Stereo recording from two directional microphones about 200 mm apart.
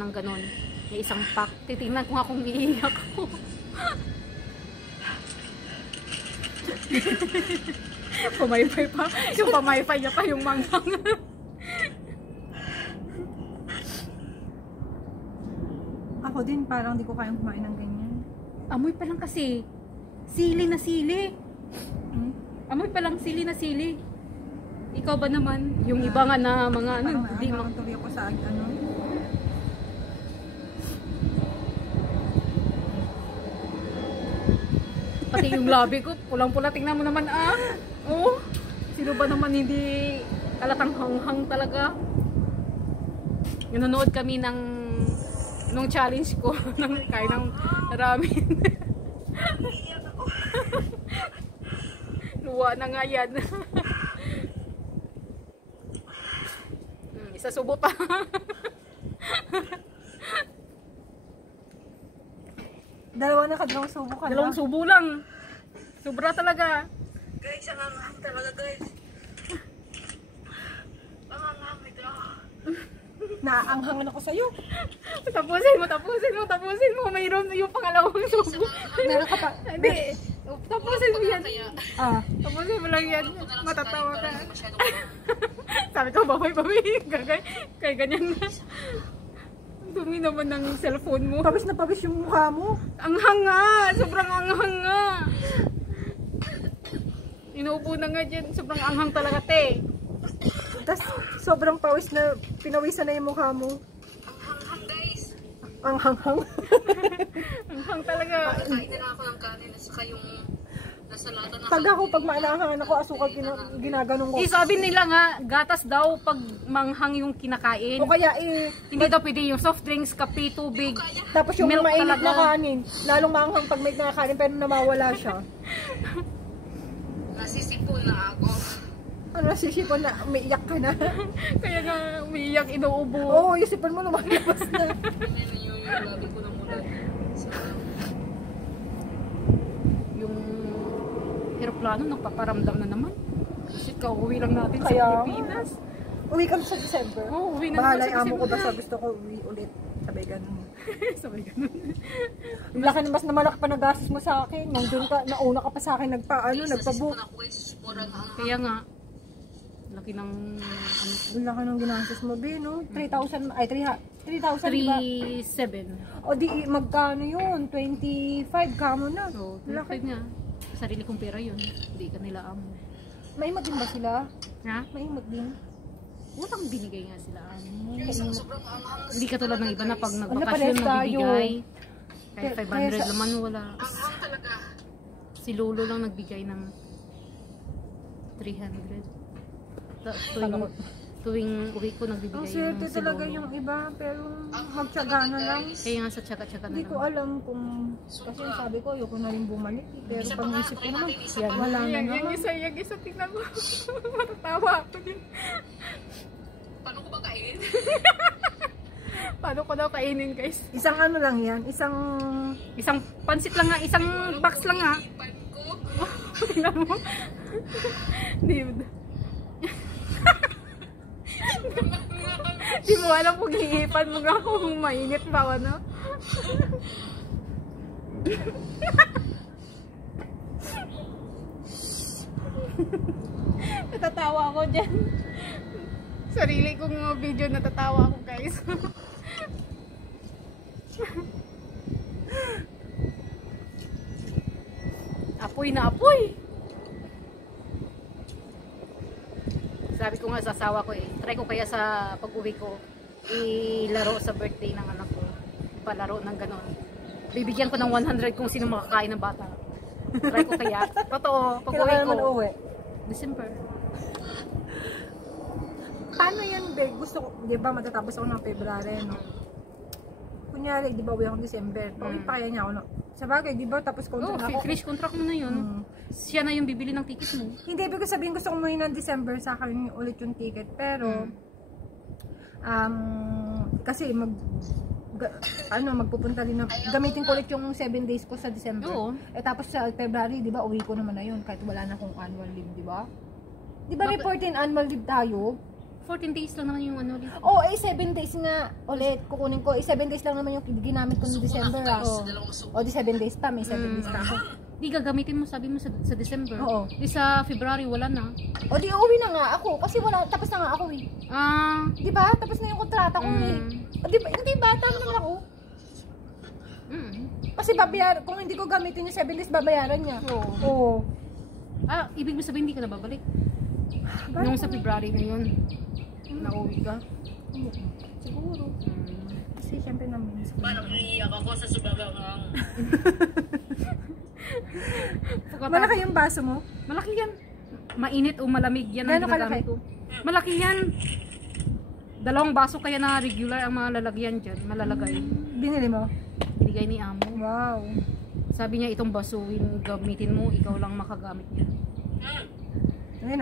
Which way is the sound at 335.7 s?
15° right (ahead or behind).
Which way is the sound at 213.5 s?
15° right (ahead or behind).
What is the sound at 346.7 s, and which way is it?
Speech, 5° left (ahead or behind).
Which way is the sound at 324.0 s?
15° right (ahead or behind).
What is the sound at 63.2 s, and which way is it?
Speech, 15° right (ahead or behind).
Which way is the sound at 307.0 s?
5° left (ahead or behind).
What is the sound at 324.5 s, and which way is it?
A woman's voice, 5° left (ahead or behind).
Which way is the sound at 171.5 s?
15° right (ahead or behind).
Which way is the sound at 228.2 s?
10° left (ahead or behind).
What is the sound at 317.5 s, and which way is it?
A woman's voice, 15° right (ahead or behind).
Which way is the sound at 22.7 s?
5° left (ahead or behind).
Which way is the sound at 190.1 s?
25° right (ahead or behind).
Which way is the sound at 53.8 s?
15° right (ahead or behind).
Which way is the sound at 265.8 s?
20° right (ahead or behind).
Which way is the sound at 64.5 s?
10° left (ahead or behind).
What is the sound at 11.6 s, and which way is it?
Crow, centre (ahead or behind).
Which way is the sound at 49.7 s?
15° right (ahead or behind).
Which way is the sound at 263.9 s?
20° right (ahead or behind).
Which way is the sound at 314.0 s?
10° right (ahead or behind).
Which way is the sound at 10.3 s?
15° right (ahead or behind).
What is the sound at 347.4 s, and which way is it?
Speech, 15° right (ahead or behind).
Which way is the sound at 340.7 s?
10° right (ahead or behind).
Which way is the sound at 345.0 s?
15° right (ahead or behind).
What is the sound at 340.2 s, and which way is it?
Speech, 10° left (ahead or behind).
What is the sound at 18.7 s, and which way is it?
A woman's voice, 5° left (ahead or behind).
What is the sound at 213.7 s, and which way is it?
A woman's voice, 5° left (ahead or behind).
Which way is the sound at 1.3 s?
10° left (ahead or behind).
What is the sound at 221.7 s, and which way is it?
Hubbub, 20° right (ahead or behind).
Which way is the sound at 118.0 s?
20° right (ahead or behind).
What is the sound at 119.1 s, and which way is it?
Speech, 5° left (ahead or behind).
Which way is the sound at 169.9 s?
5° left (ahead or behind).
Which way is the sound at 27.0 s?
20° right (ahead or behind).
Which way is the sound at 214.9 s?
15° right (ahead or behind).